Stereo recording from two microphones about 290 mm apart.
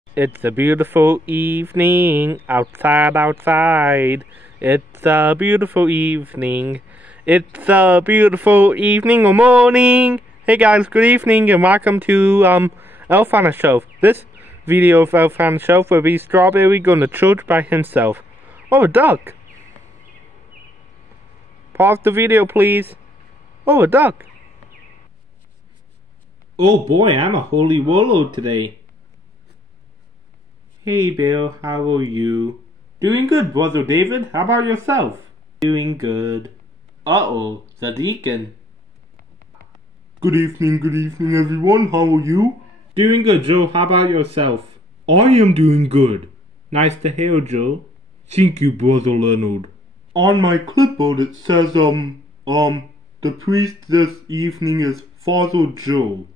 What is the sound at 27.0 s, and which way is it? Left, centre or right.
Speech, centre.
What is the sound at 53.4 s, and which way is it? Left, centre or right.
Speech, right.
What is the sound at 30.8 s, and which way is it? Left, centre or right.
Speech, centre.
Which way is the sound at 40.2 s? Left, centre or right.
Centre.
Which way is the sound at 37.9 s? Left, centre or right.
Centre.